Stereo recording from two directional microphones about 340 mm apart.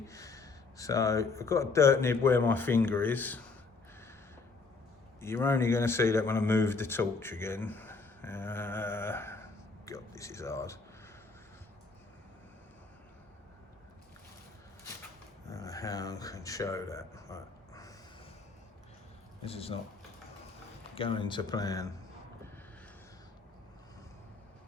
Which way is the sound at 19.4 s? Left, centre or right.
Centre.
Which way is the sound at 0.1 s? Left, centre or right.
Centre.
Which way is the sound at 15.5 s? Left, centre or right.
Centre.